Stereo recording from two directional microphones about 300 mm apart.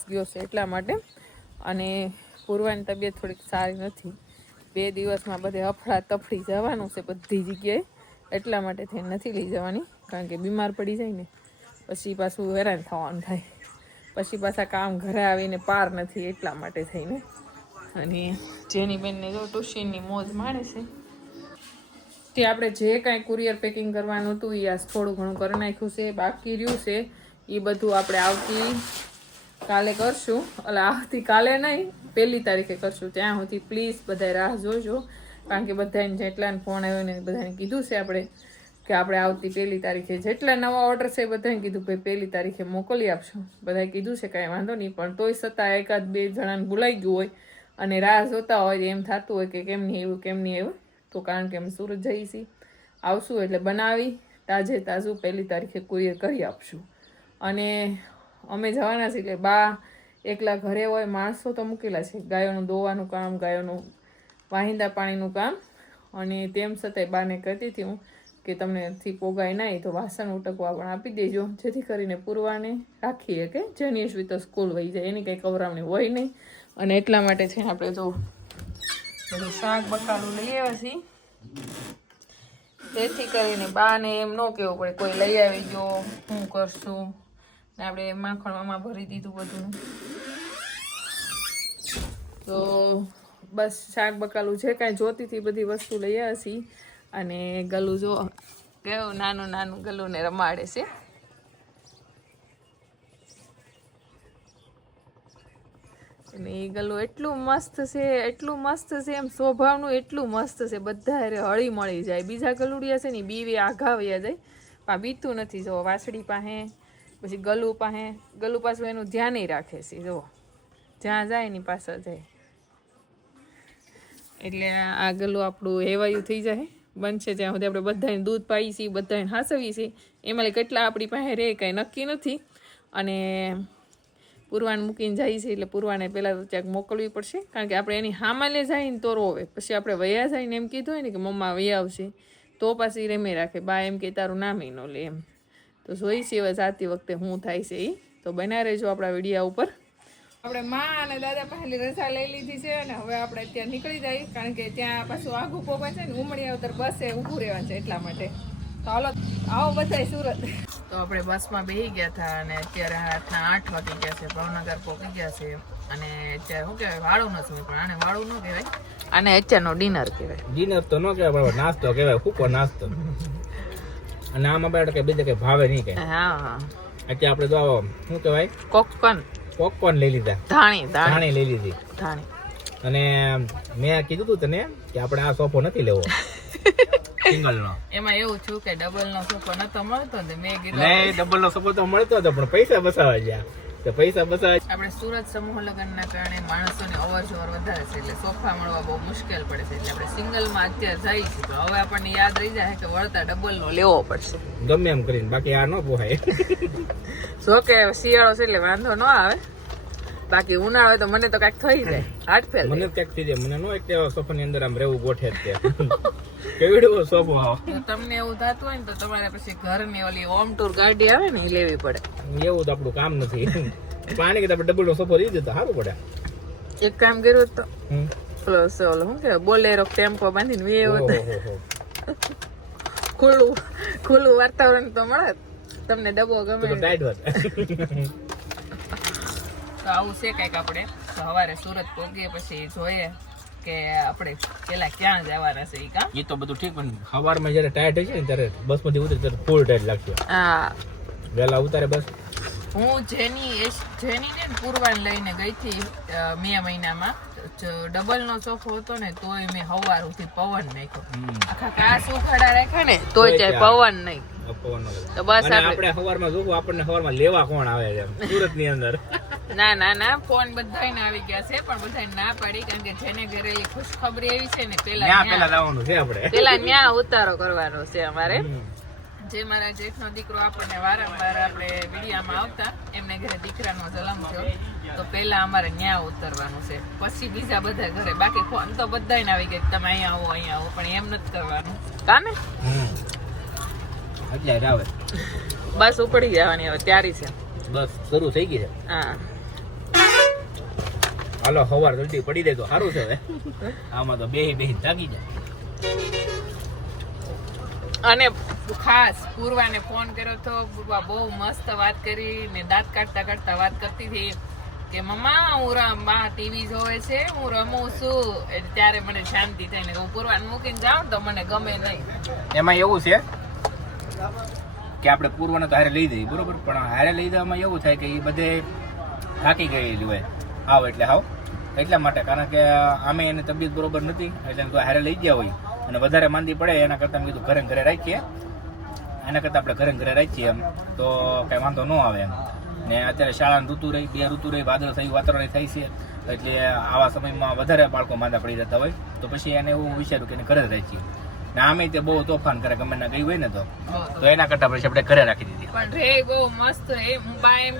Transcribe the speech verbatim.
ગયો છે એટલા માટે. અને પૂર્વાની તબિયત થોડીક સારી નથી, બે દિવસમાં બધે અફડા તફડી જવાનું છે બધી જગ્યાએ, એટલા માટે થઈને નથી લઈ જવાની, કારણ કે બીમાર પડી જાય ને પછી પાછું હેરાન થવાનું થાય, પછી પાછા કામ ઘરે આવીને પાર નથી, એટલા માટે થઈને. અને જેની બેનને જો ટુશીની મોજ માણે છે. તે આપણે જે કાંઈ કુરિયર પેકિંગ કરવાનું હતું એ આજ થોડું ઘણું કરી નાખ્યું છે, બાકી રહ્યું છે એ બધું આપણે આવતી કાલે કરશું, એટલે આવતી કાલે નહીં પહેલી તારીખે કરશું. ત્યાં સુધી પ્લીઝ બધા રાહ જોજો, કારણ કે બધાને જેટલાને ફોન આવ્યો ને બધાને કીધું છે આપણે કે આપણે આવતી પહેલી તારીખે જેટલા નવા ઓર્ડર છે બધાને કીધું ભાઈ પહેલી તારીખે મોકલી આપશું, બધાએ કીધું છે કાંઈ વાંધો નહીં. પણ તોય છતાં એકાદ બે જણાને ભૂલાઈ ગયું હોય અને રાહ જોતા હોય એમ થતું હોય કે કેમ નહીં એવું કેમ નહીં એવું, તો કારણ કે અમે સુરત જઈએ છીએ, આવશું એટલે બનાવી તાજે તાજું પહેલી તારીખે કુરિયર કરી આપશું. અને અમે જવાના છીએ કે બા એકલા ઘરે હોય, માણસો તો મૂકેલા છે, ગાયોનું દોવાનું કામ, ગાયોનું વાહિંદા પાણીનું કામ, અને તેમ છતાંય બાને કહેતી હતી હું કે તમને થી પોગાય નહીં તો વાસણ ઉટકવા પણ આપી દેજો, જેથી કરીને પૂરવાને રાખીએ કે જેની તો સ્કૂલ વહી જાય, એની કંઈ કવરામણી હોય નહીં. અને એટલા માટે છે આપણે જો બધું શાક બકાલું લઈ આવ્યા છીએ, જેથી કરીને બાને એમ ન કહેવું પડે કોઈ લઈ આવી ગયો હું કરશું. ને આપણે માખણમાં ભરી દીધું બધું, તો બસ શાક બકાલું છે કાંઈ જોતી હતી બધી વસ્તુ લઈ આવ્યા છીએ. અને ગલું જો ગયું નાનું નાનું ગલું ને રમાડે છે. અને એ ગલું એટલું મસ્ત છે, એટલું મસ્ત છે, એમ સ્વભાવનું એટલું મસ્ત છે, બધા હારે હળી મળી જાય. બીજા ગલુડિયા છે ને બીવે આઘા વયા જાય, પણ બીતું નથી. જો વાસળી પાસે પછી ગલું પાસે, ગલું પાછું એનું ધ્યાન રાખે છે, જો જ્યાં જાય એની પાછળ જાય. એટલે આ ગલું આપણું હેવાયું થઈ જાય, બનશે જ્યાં સુધી આપણે બધાને દૂધ પાઈએ છીએ, બધાને હાંસવીએ છીએ. એમાં કેટલા આપણી પાસે રહે કાંઈ નક્કી નથી. અને પૂરવાને મૂકીને જાય છે એટલે પૂરવાને પહેલાં ક્યાંક મોકલવી પડશે, કારણ કે આપણે એની હામાલે જાય ને તો રોવે, પછી આપણે વયા જાય ને એમ કીધું હોય ને કે મમ્મા વયા આવશે તો પાછી રેમે રાખે, બા એમ કે તારું નામ ન લે એમ. તો જોઈ છે હવે જાતી વખતે શું થાય છે એ, તો બના રહેજો આપણા વિડીયા ઉપર. આપણે મા અને દાદા પાસેથી રજા લઈ લીધી છે અને હવે આપણે ત્યાં નીકળી જાય, કારણ કે ત્યાં પાછું આઘું પોગા છે ને ઉમળી આવતર બસે ઊભું રહેવાનું છે, એટલા માટે. તો હાલો આવો બધા સુરત. તો આપણે બસમાં બેસી ગયા હતા અને અત્યારે રાતના આઠ વાગી ગયા છે, ભાવનગર પહોંચી ગયા છે. અને અત્યારે શું કહેવાય વાળું નથી, પણ આને વાળું ન કહેવાય, આને અત્યારનો ડિનર કહેવાય. ડિનર તો ન કહેવાય, નાસ્તો કહેવાય, સૂકો નાસ્તો. અને આમાં બેઠા કે બીજા કઈ ભાવે નહીં કે. હા હા અત્યારે આપણે તો શું કહેવાય પોપકોર્ન પોપકોર્ન લઈ લીધા, ધાણી ધાણી લઈ લીધી ધાણી. અને મેં કીધું તું તને કે આપણે આ સોફો નથી લેવો સિંગલ નો. એમાં એવું છું કે ડબલ નો સોફો નતો મળતો ને મેં કીધું નહીં ડબલ નો સોફો તો મળતો હતો પણ પૈસા બસાવા ગયા તો પૈસા બસાવા આપણે સુરત સમૂહ લગ્નના કારણે માણસોની અવર જવર વધારે છે એટલે સોફા મળવા બહુ મુશ્કેલ પડે છે એટલે આપણે સિંગલ માં અત્યારે જઈએ છીએ પણ હવે આપણને યાદ રહી જાય કે વળતા ડબલ નો લેવો પડશે ગમે એમ કરીને બાકી આ ન પોહાય. જો કે શિયાળો છે એટલે વાંધો ન આવે બાકી ઉનાળો તો મને તો કાંઈક થઈ જાય હાથ ફેલ મને કાંઈક થઈ જાય મને નો એક સોફાની અંદર આમ રહેવું ગોઠે જ કેવડો સોફો આવે તમને એવું થતું હોય ને તો તમારે પછી ઘરની ઓલી હોમ ટૂર ગાડી આવે ને એ લેવી પડે એવું તો આપણું કામ નથી પાણી કે આપણે ડબલ નો સોફો લઈ જતો સારું પડે. એક કામ કર્યું તો પ્લસ ઓલો શું કે બોલેરો ટેમ્પો બાંધીને વેવો ખુલ્લું ખુલ્લું વાતાવરણ તો મળે તમને ડબ્બો ગમે તો ટાઈટ હોત. તો આવું છે કઈક આપણે સવારે સુરત પહોંચીએ પછી જોઈએ કે આપણે પેલા ક્યાં જવાના છે. કા એ તો બધું ઠીક પણ સવારમાં જયારે ટાયર્ડ થઈ છે ને ત્યારે બસ માંથી ઉતરે ત્યારે ફૂલ ટાયર્ડ લાગશે. હા વેલા ઉતારે બસ. હું જેની જેની ને પૂર્વાન લઈને ગઈ હતી મે મહિનામાં ડબલ નો સોફો હતો ને તોય મેં સવાર સુધી પવન નાખ્યો આખા કાચ ઉખાડા રાખ્યા ને તોય ચાય પવન નહીં તો બસ આપણે સવારમાં જોવું આપણને સવારમાં લેવા કોણ આવે છે સુરત ની અંદર. ના ના ના ફોન બધાને આવી ગયા છે પણ બધાને ના પાડી કારણ કે જેને ઘરે ખુશખબરી આવી છે ને પેલા પેલા જવાનું છે આપણે પેલા ન્યા ઉતારો કરવાનો છે અમારે. જે મારા જેઠનો દીકરો આપણને વારંવાર આપણે વિડીયામાં આવતા એમને ઘરે દીકરાનો જન્મ થયો તો પેલા અમારે ન્યા ઉતરવાનું છે પછી બીજા બધા ઘરે બાકી ફોન તો બધાને આવી ગયા તમે અહીંયા આવો અહીંયા આવો પણ એમ નથી કરવાનું કાને એટલે આવે બસ ઉપડી જવાની હવે તૈયારી છે બસ શરૂ થઈ ગઈ છે. હા હાલો સવાર જલ્દી પડી દે તો સારું છે હવે આમાં તો બેહી બેહી થાકી જાય. અને ખાસ પૂર્વાને ફોન કર્યો તો પૂર્વા બહુ મસ્ત વાત કરી ને દાંત કાઢતા કાઢતા વાત કરતી હતી કે મમ્મા હું રમવા ટીવી જોવે છે હું રમું છું ત્યારે મને શાંતિ થઈને હું પૂર્વાને મૂકીને જાઉં તો મને ગમે નહીં. એમાં એવું છે કે આપણે પૂર્વને તો હારે લઈ જઈએ બરોબર પણ હારે લઈ જવામાં એવું થાય કે એ બધે થાકી ગયેલું હોય આવ એટલે હાવ એટલા માટે કારણ કે આમે એની તબિયત બરોબર નથી એટલે હારે લઈ ગયા હોય અને વધારે માંદી પડે એના કરતાં મેં કીધું ઘરે ઘરે રાખીએ એના કરતાં આપણે ઘરે ઘરે રાખીએ એમ તો કાંઈ વાંધો ન આવે એમ. ને અત્યારે શાળાની ઋતુ રહી બે ઋતુ રહી વાદળ થયું વાતાવરણ થાય છે એટલે આવા સમયમાં વધારે બાળકો માંદા પડી જતા હોય તો પછી એને એવું વિચાર્યું કે એને ઘરે જ રાખીએ ને આમે તે બહુ તોફાન કરે ગમે ના ગઈ હોય ને તો તો એના કરતાં પછી આપણે ઘરે રાખી દીધી. પણ રે બહુ મસ્ત એ બા એમ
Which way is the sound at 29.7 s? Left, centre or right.
Centre.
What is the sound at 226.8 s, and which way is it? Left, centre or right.
Speech, centre.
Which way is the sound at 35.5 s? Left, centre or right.
Centre.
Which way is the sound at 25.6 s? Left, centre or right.
Centre.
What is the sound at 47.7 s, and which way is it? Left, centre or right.
Speech, centre.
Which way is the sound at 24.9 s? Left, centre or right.
Centre.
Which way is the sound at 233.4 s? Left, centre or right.
Centre.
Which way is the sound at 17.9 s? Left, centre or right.
Left.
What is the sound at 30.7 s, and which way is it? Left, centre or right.
A woman's voice, centre.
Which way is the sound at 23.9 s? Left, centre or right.
Centre.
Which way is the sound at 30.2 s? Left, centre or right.
Centre.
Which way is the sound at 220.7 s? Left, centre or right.
Centre.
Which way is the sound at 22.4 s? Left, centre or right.
Centre.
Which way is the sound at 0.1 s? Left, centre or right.
Centre.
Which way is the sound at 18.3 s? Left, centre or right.
Centre.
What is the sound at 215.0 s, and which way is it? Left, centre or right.
Speech, centre.